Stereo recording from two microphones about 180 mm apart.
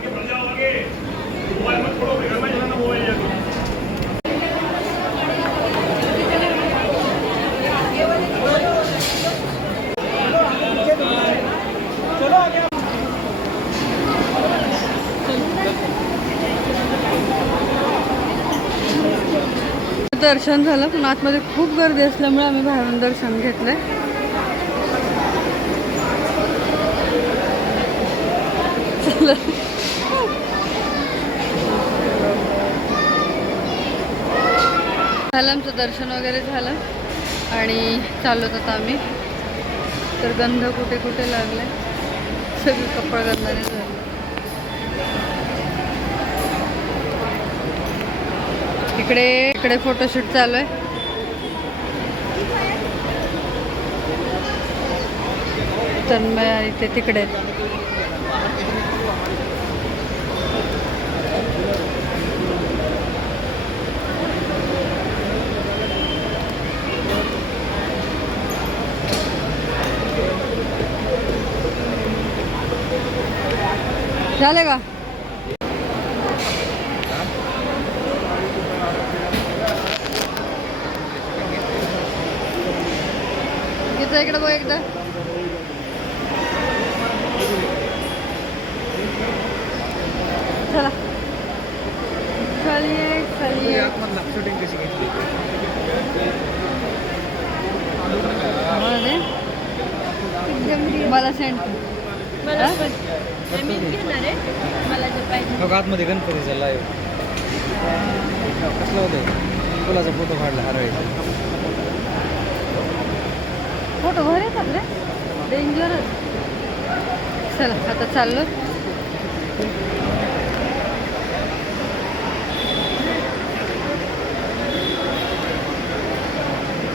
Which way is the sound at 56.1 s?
10° right (ahead or behind).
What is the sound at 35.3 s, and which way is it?
Speech, 5° right (ahead or behind).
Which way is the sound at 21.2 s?
15° right (ahead or behind).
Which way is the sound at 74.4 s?
15° right (ahead or behind).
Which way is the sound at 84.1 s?
15° left (ahead or behind).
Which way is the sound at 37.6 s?
Centre (ahead or behind).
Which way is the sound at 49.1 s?
5° right (ahead or behind).